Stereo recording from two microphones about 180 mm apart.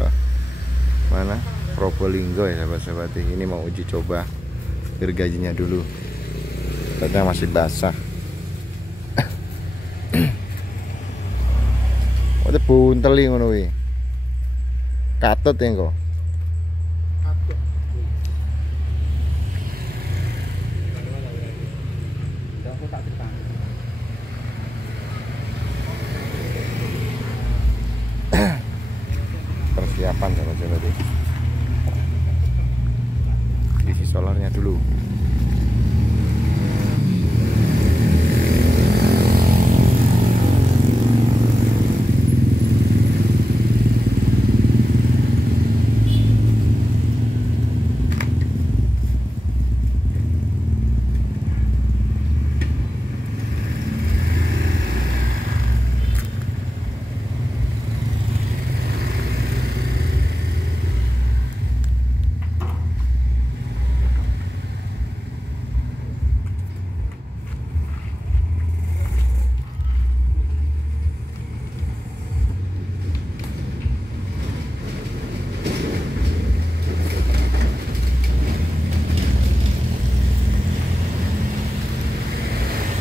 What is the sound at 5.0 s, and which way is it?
Speech, 5° left (ahead or behind).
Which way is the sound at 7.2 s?
15° left (ahead or behind).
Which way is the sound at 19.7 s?
60° right (ahead or behind).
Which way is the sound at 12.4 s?
25° left (ahead or behind).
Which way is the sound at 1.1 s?
15° right (ahead or behind).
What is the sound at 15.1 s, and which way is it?
Speech, 25° left (ahead or behind).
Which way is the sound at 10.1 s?
10° left (ahead or behind).